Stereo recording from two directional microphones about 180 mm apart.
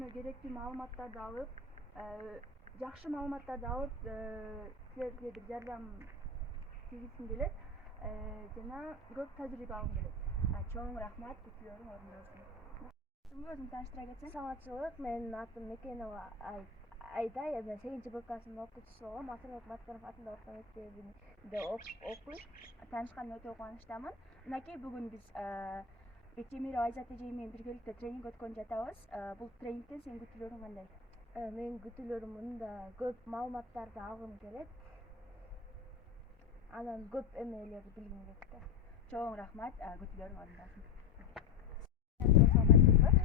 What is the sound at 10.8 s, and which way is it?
Speech, 10° left (ahead or behind).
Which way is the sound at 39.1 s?
5° left (ahead or behind).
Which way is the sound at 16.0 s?
Centre (ahead or behind).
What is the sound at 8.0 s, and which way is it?
A woman's voice, 5° right (ahead or behind).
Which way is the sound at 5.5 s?
15° right (ahead or behind).